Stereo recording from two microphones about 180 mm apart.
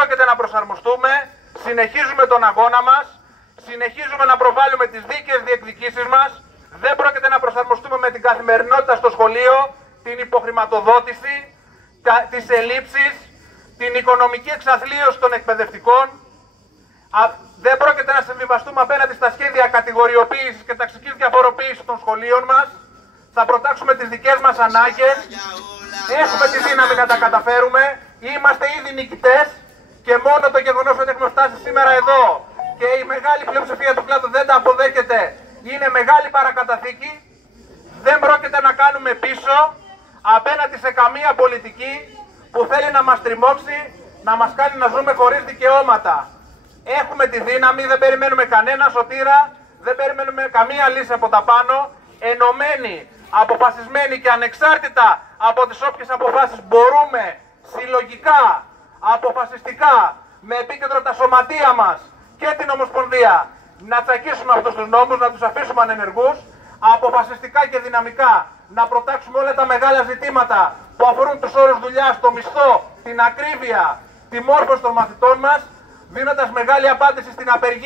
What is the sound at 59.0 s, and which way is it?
A man's voice, 5° right (ahead or behind).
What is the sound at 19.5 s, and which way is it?
A man's voice, centre (ahead or behind).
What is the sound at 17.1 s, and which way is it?
A man's voice, centre (ahead or behind).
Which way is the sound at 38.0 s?
Centre (ahead or behind).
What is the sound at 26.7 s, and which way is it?
A man's voice, 5° right (ahead or behind).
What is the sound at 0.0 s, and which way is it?
A man's voice, centre (ahead or behind).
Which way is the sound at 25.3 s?
65° left (ahead or behind).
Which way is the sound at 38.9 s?
5° right (ahead or behind).